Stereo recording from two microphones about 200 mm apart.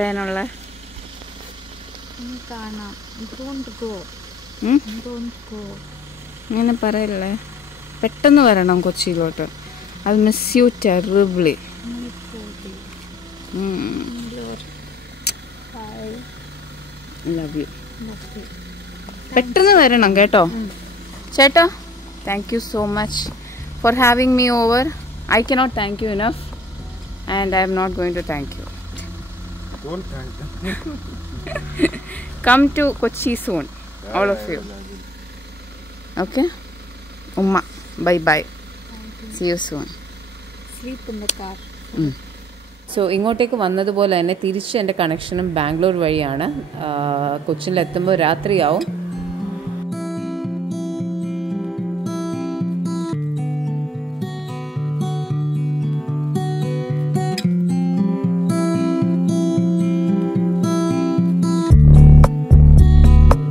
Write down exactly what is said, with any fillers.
അതിനുള്ള കാണാം. അങ്ങനെ പറയല്ലേ, പെട്ടെന്ന് വരണം കൊച്ചിയിലോട്ട്. I miss you terribly. Love you. പെട്ടെന്ന് വരണം കേട്ടോ ചേട്ടാ. Thank you so much for having me over. I cannot thank you enough and I am not going to thank you. Come to Kochi soon, all of you. Okay? Umma, bye bye. See you soon. Sleep in the car. Mm. So ഇങ്ങോട്ടേക്ക് വന്നതുപോലെ തന്നെ തിരിച്ച് എൻ്റെ കണക്ഷനും ബാംഗ്ലൂർ വഴിയാണ്. കൊച്ചിയിലെത്തുമ്പോൾ രാത്രിയാവും.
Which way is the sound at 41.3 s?
35° left (ahead or behind).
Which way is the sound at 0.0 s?
5° left (ahead or behind).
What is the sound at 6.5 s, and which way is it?
Speech, 45° left (ahead or behind).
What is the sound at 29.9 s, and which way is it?
Speech, 10° left (ahead or behind).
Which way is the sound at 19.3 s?
45° left (ahead or behind).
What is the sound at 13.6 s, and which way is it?
Speech, 45° left (ahead or behind).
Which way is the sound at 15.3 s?
55° left (ahead or behind).